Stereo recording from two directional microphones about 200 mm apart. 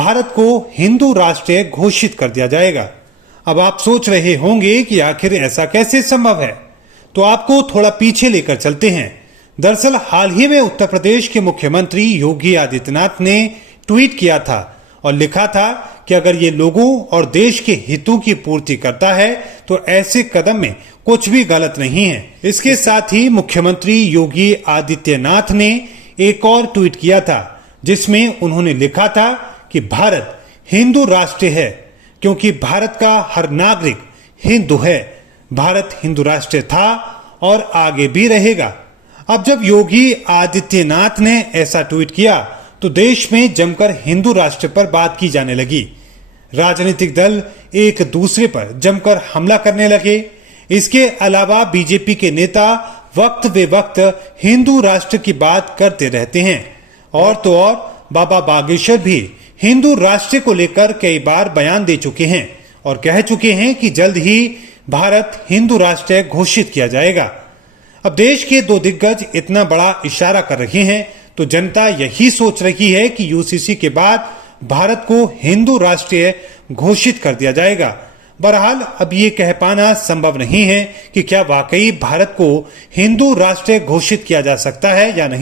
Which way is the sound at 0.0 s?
40° right (ahead or behind).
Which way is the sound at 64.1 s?
40° right (ahead or behind).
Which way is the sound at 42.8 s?
35° right (ahead or behind).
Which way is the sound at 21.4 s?
40° right (ahead or behind).